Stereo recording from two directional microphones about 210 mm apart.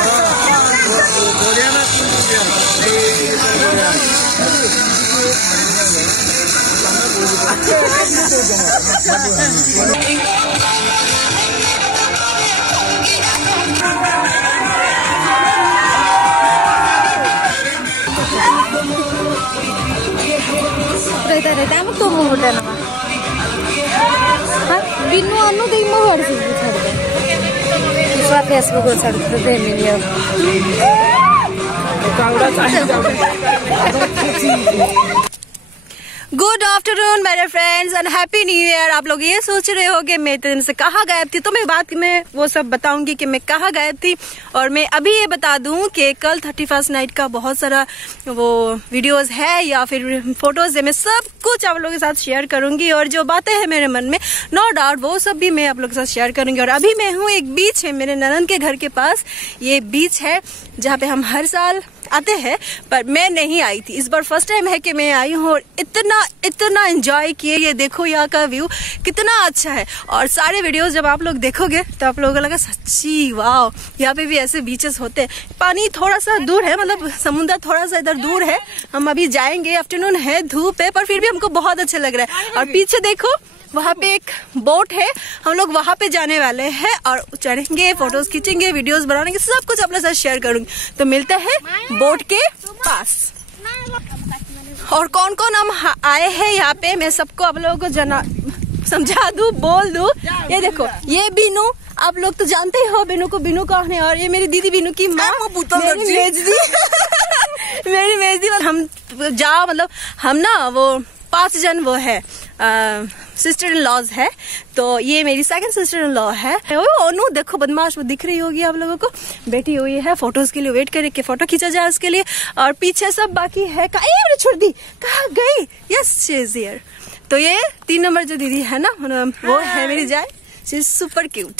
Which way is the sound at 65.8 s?
Centre (ahead or behind).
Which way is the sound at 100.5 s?
15° right (ahead or behind).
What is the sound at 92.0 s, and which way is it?
Speech, 10° right (ahead or behind).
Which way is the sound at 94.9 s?
Centre (ahead or behind).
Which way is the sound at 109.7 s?
Centre (ahead or behind).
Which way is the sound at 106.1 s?
20° right (ahead or behind).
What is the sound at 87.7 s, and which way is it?
Speech, 5° right (ahead or behind).